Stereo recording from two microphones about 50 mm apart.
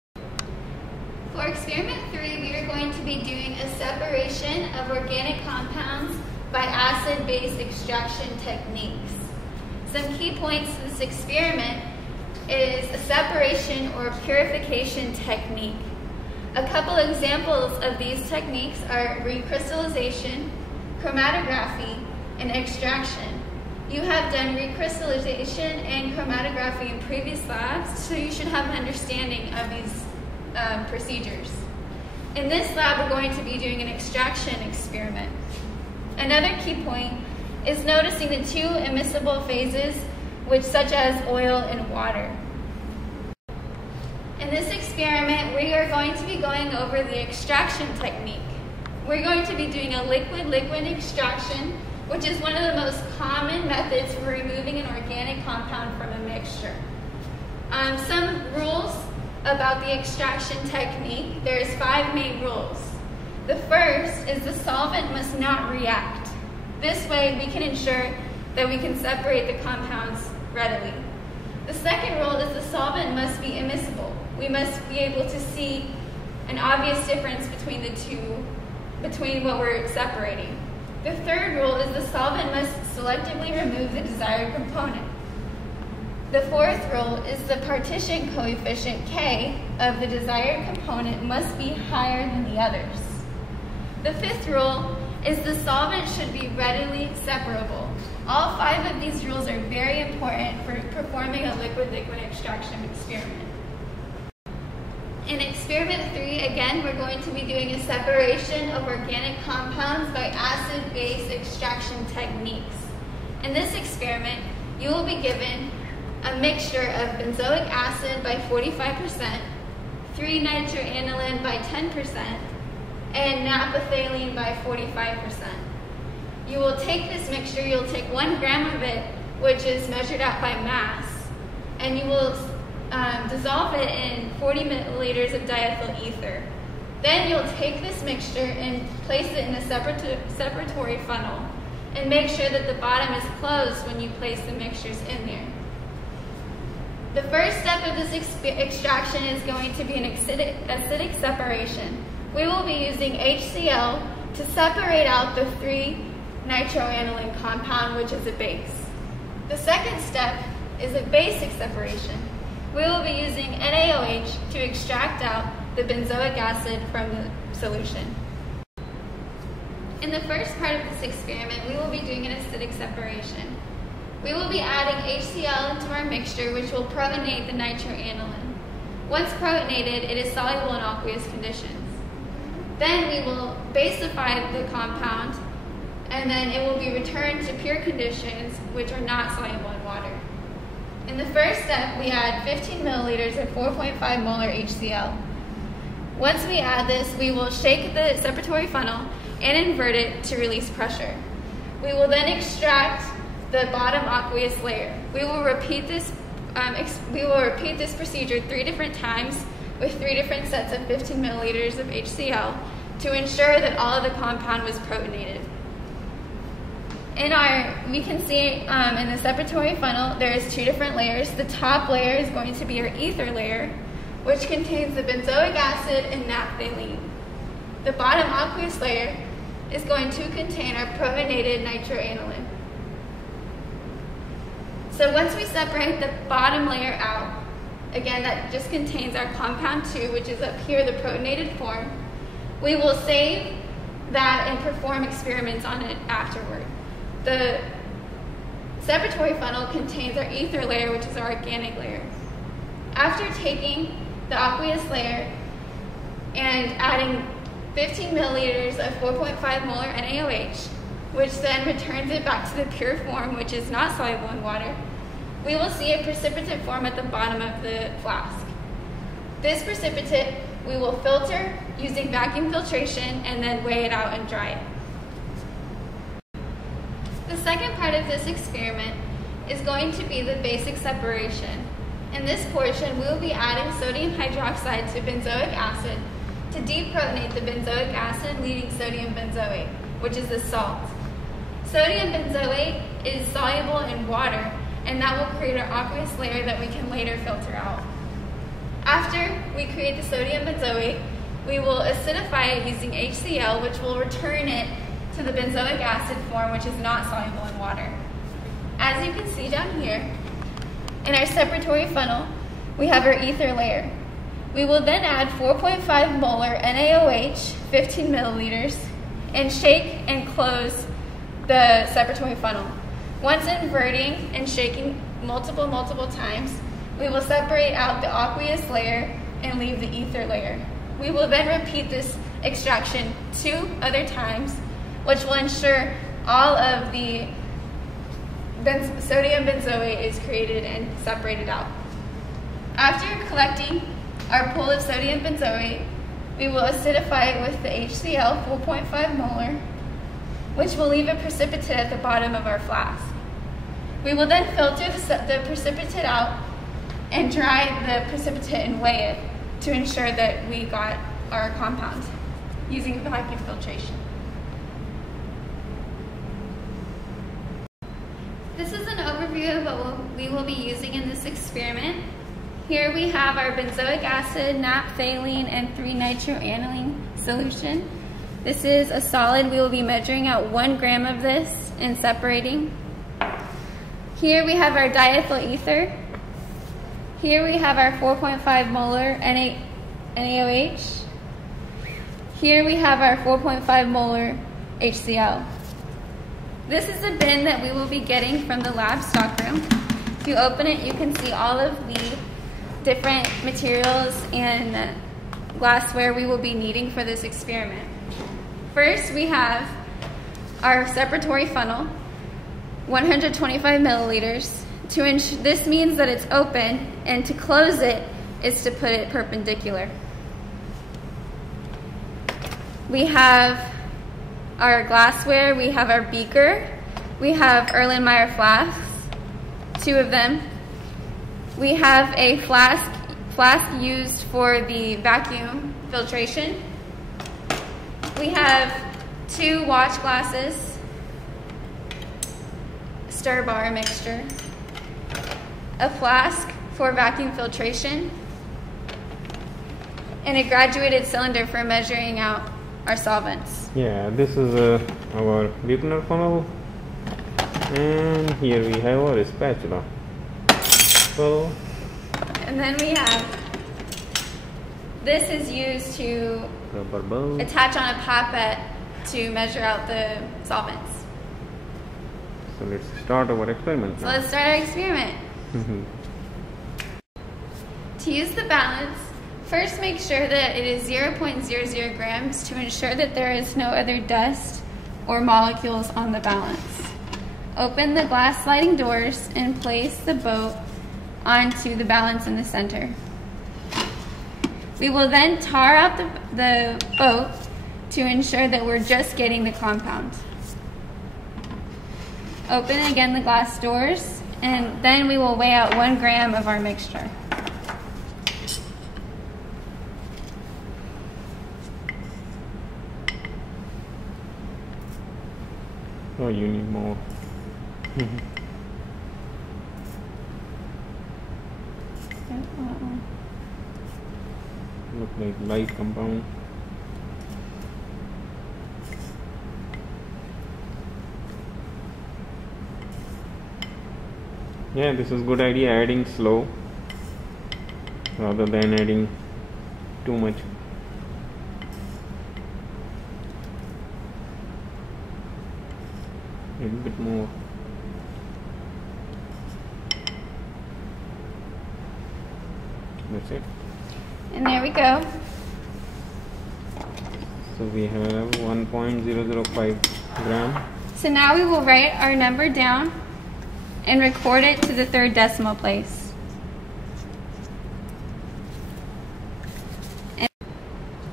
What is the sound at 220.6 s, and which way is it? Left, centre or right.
A woman's voice, centre.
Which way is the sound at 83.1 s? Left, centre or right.
Centre.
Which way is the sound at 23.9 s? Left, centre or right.
Centre.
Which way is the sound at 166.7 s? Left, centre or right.
Centre.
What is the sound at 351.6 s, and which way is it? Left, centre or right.
A woman's voice, left.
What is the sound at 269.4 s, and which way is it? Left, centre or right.
A woman's voice, centre.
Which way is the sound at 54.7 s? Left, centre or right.
Centre.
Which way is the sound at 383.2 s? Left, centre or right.
Centre.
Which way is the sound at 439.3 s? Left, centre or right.
Centre.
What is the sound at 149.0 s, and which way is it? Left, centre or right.
A woman's voice, left.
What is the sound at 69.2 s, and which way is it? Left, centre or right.
A woman's voice, centre.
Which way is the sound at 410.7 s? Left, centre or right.
Centre.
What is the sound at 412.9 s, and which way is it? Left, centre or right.
A woman's voice, right.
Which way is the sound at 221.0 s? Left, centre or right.
Left.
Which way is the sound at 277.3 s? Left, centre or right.
Centre.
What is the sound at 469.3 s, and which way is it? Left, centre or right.
A woman's voice, centre.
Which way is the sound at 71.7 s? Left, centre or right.
Centre.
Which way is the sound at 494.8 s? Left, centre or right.
Right.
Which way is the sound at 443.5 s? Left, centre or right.
Centre.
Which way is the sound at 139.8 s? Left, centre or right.
Centre.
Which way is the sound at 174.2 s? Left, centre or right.
Centre.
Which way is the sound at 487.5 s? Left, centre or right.
Right.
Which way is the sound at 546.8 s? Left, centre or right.
Centre.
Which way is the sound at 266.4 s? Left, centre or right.
Centre.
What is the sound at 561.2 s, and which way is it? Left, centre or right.
A woman's voice, right.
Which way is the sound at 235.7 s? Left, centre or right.
Centre.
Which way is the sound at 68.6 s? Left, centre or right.
Centre.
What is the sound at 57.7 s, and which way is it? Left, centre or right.
A woman's voice, centre.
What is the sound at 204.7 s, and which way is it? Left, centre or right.
A woman's voice, centre.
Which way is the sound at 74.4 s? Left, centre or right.
Centre.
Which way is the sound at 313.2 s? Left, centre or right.
Left.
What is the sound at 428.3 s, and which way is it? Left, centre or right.
A woman's voice, right.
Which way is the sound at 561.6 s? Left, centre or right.
Right.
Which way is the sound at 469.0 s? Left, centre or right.
Centre.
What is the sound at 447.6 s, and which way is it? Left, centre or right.
Cutlery, centre.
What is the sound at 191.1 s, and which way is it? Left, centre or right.
A woman's voice, centre.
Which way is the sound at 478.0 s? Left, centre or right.
Centre.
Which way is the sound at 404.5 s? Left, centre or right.
Right.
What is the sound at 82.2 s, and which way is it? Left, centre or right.
A woman's voice, centre.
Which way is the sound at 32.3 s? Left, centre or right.
Centre.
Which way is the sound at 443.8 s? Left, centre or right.
Centre.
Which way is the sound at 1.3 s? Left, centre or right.
Centre.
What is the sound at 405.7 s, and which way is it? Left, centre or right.
A woman's voice, right.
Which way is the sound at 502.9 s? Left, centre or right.
Right.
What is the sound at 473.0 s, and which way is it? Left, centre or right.
A woman's voice, centre.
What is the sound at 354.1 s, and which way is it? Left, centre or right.
A woman's voice, centre.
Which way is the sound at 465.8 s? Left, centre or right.
Centre.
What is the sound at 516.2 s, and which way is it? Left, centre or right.
Speech, centre.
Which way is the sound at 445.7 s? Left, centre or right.
Centre.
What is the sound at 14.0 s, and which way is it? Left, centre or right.
A woman's voice, left.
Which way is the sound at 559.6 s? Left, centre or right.
Centre.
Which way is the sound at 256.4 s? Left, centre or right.
Left.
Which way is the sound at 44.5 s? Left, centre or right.
Centre.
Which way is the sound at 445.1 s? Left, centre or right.
Centre.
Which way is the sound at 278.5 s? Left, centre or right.
Centre.